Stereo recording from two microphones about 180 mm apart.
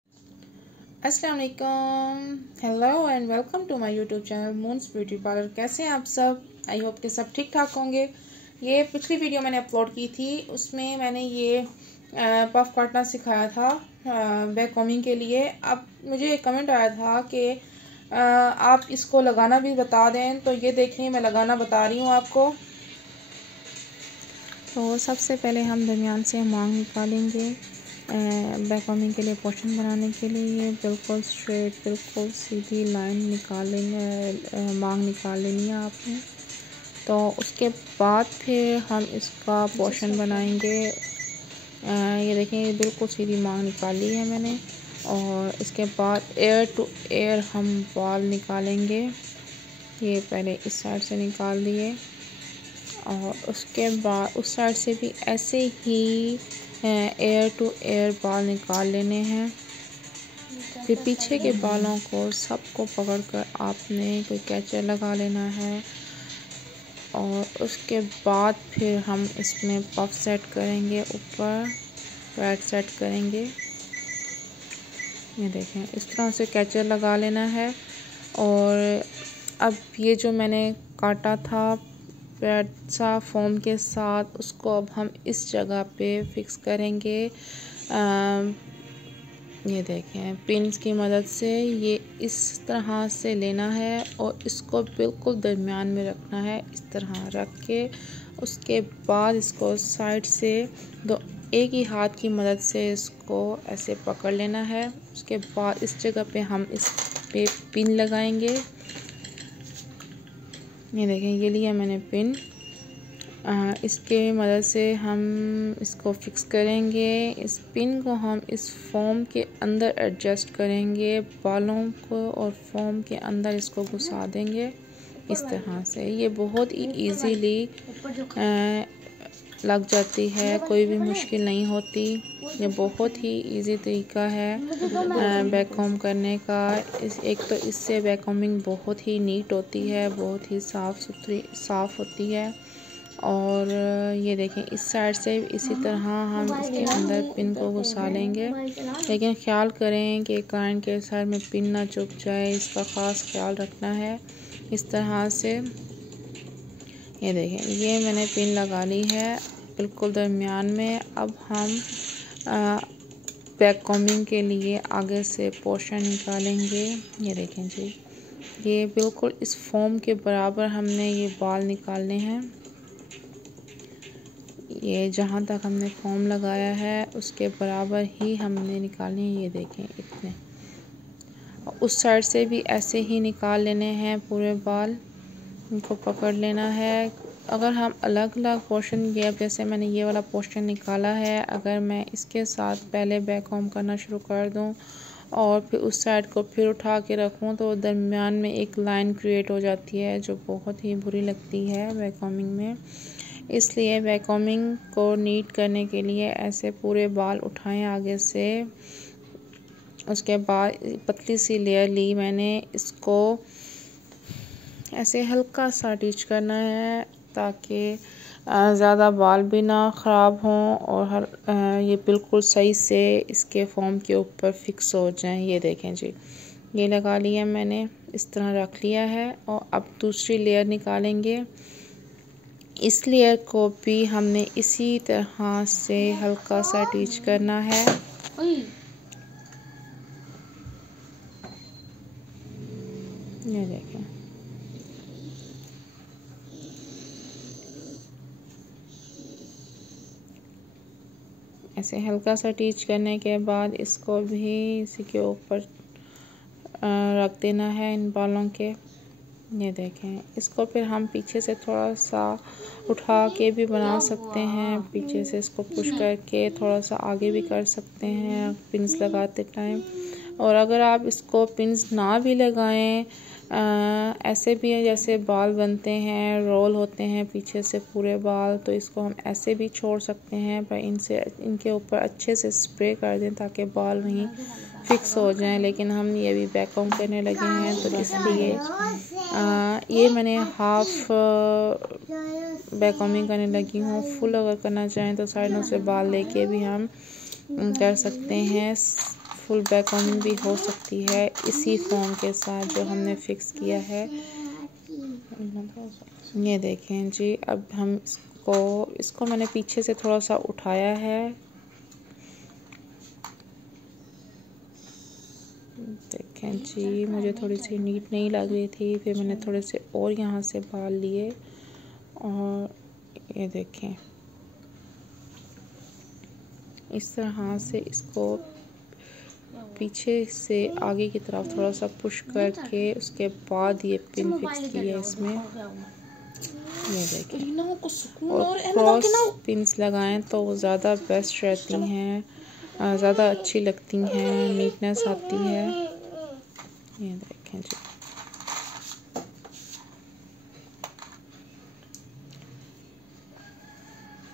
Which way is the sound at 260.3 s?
5° left (ahead or behind).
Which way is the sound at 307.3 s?
10° left (ahead or behind).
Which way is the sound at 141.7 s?
Centre (ahead or behind).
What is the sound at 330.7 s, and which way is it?
Speech, 5° left (ahead or behind).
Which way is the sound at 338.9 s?
5° left (ahead or behind).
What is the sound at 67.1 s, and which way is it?
Speech, centre (ahead or behind).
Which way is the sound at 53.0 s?
Centre (ahead or behind).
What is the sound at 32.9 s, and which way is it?
Speech, 20° left (ahead or behind).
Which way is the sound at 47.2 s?
5° left (ahead or behind).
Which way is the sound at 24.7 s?
20° left (ahead or behind).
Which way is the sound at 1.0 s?
50° left (ahead or behind).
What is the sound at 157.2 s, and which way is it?
Speech, 5° left (ahead or behind).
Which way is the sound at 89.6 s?
Centre (ahead or behind).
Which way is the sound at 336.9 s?
45° left (ahead or behind).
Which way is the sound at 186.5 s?
Centre (ahead or behind).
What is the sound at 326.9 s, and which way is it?
A woman's voice, 5° left (ahead or behind).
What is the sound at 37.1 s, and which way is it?
Speech, 10° left (ahead or behind).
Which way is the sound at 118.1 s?
5° left (ahead or behind).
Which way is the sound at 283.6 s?
10° left (ahead or behind).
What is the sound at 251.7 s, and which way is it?
Speech, 10° left (ahead or behind).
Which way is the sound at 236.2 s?
5° left (ahead or behind).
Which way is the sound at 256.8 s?
5° left (ahead or behind).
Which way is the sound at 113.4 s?
10° left (ahead or behind).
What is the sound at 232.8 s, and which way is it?
Speech, 5° left (ahead or behind).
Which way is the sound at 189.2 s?
Centre (ahead or behind).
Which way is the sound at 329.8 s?
5° left (ahead or behind).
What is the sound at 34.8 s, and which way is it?
Speech, 20° left (ahead or behind).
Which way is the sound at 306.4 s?
10° left (ahead or behind).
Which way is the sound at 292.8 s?
10° left (ahead or behind).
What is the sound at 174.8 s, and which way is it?
Speech, 5° left (ahead or behind).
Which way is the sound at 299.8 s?
25° right (ahead or behind).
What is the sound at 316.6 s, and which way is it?
Speech, centre (ahead or behind).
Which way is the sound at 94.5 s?
Centre (ahead or behind).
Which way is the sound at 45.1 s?
5° left (ahead or behind).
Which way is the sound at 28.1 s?
15° left (ahead or behind).